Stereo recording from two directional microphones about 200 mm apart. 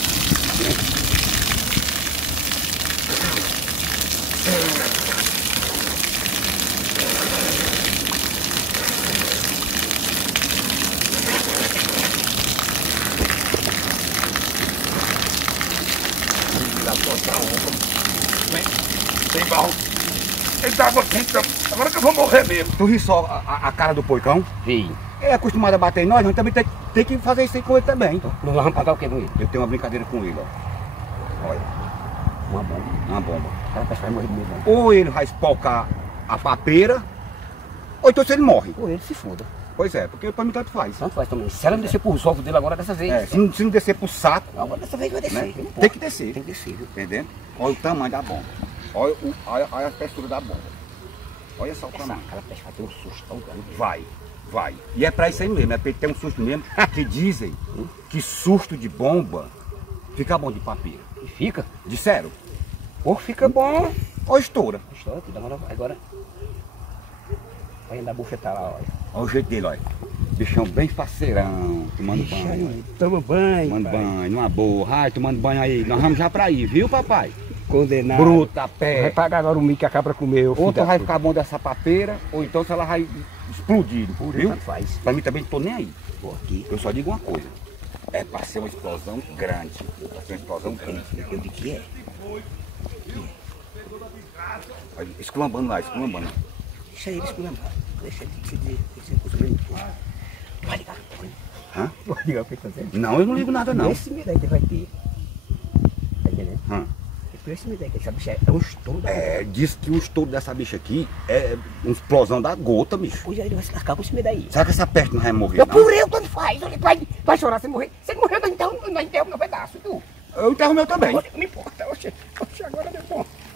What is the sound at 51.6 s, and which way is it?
A man's voice, 10° left (ahead or behind).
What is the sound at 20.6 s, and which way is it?
Speech, 5° right (ahead or behind).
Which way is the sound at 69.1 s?
15° left (ahead or behind).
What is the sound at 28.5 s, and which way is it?
Speech, 5° right (ahead or behind).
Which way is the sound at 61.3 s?
5° right (ahead or behind).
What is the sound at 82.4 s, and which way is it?
Speech, 10° left (ahead or behind).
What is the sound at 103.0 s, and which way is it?
Speech, 5° left (ahead or behind).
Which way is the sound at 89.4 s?
10° left (ahead or behind).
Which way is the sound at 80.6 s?
15° left (ahead or behind).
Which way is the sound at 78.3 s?
Centre (ahead or behind).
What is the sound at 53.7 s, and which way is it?
A man's voice, 10° left (ahead or behind).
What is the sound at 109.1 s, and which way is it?
Speech, 10° left (ahead or behind).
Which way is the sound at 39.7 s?
15° left (ahead or behind).